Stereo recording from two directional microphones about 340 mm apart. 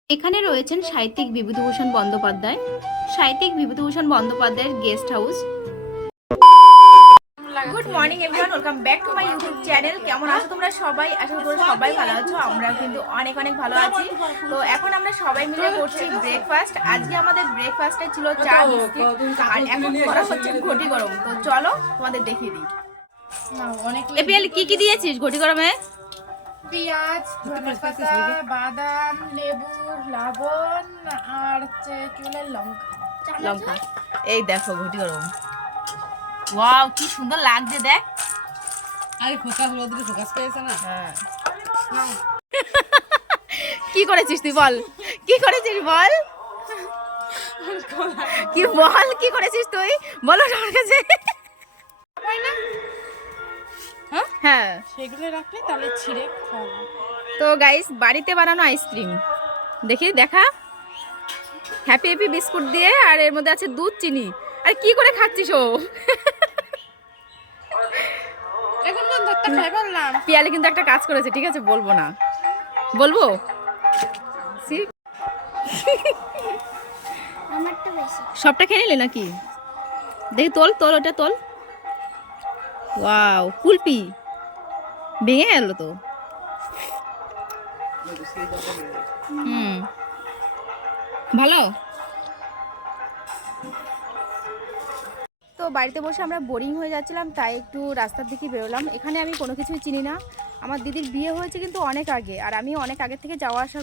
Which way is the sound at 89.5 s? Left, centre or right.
Centre.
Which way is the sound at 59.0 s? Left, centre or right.
Right.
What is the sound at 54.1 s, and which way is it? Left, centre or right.
Speech, centre.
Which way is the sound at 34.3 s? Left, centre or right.
Centre.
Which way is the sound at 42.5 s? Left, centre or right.
Centre.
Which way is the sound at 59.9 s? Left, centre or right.
Centre.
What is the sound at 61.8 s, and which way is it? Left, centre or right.
A woman's voice, centre.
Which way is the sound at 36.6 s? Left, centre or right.
Centre.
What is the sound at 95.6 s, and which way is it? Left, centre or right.
A woman's voice, centre.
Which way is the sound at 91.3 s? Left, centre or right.
Right.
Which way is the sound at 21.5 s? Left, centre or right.
Centre.